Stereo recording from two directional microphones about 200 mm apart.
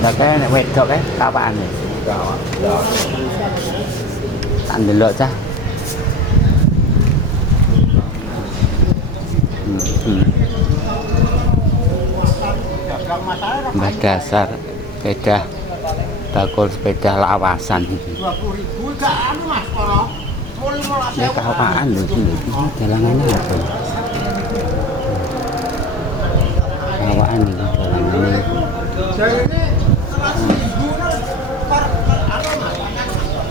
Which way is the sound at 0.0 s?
20° left (ahead or behind).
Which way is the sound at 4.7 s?
20° left (ahead or behind).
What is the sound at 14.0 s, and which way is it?
A man's voice, centre (ahead or behind).